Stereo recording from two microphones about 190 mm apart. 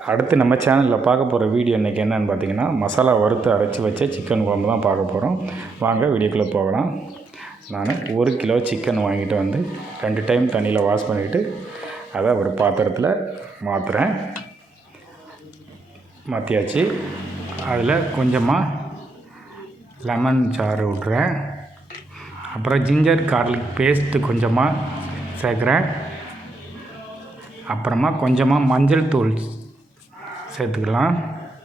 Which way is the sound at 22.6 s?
5° right (ahead or behind).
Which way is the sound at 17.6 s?
5° right (ahead or behind).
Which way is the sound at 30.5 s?
5° right (ahead or behind).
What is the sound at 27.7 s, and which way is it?
A man's voice, 5° right (ahead or behind).